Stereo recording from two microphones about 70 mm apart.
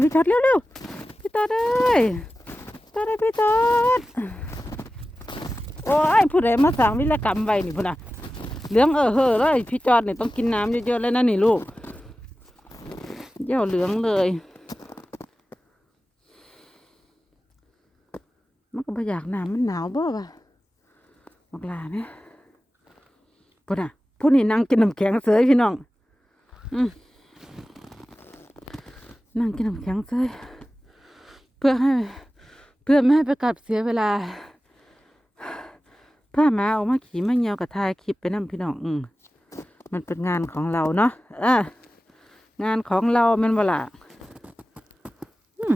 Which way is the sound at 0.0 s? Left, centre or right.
Left.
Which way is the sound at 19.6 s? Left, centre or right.
Left.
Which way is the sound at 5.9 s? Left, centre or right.
Left.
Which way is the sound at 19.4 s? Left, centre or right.
Left.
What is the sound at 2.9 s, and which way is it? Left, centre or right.
Speech, left.